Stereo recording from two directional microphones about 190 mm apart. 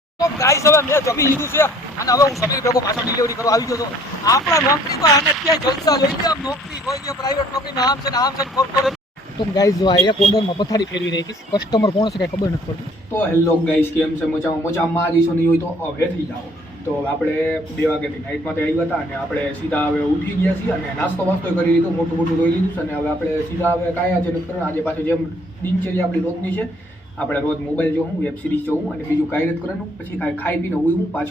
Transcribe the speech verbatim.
તો ગાઈસ હવે મેં જમી લીધું છે અને હવે હું સમીર ભેગો પાછો ડિલિવરી કરવા આવી ગયો છું. આપણા નોકરીમાં આને ક્યાંય જલસા જોઈ લે, આમ નોકરી હોય કે પ્રાઇવેટ નોકરીમાં આમ છે ને આમ છે કોર્પોરેટ. તો ગાઈસ જો આ એક ઓર્ડરમાં પથારી ફેરવી રહી છે, કસ્ટમર કોણ છે કઈ ખબર નથી પડતી. તો હેલો ગાઈસ, કેમ છે? મજામાં મજામાં આ દિવસો નહીં હોય તો હવે થઈ જાઓ. તો આપણે બે વાગ્યાથી નાઇટમાંથી આવ્યા હતા અને આપણે સીધા હવે ઉઠી ગયા છીએ અને નાસ્તો વાસ્તો કરી લીધો, મોટું મોટું ધોઈ લીધું છે અને હવે આપણે સીધા હવે કાયા છે નથી. આજે પાછું જેમ દિનચર્યા આપણી રોજની છે, આપણે રોજ મોબાઈલ જોવું, વેબ સિરીઝ જોવું અને બીજું કાંઈ નથી કરવાનું. પછી કાંઈ ખાઈ પીને હું પાછું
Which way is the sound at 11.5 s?
20° left (ahead or behind).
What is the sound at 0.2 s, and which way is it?
Speech, 15° left (ahead or behind).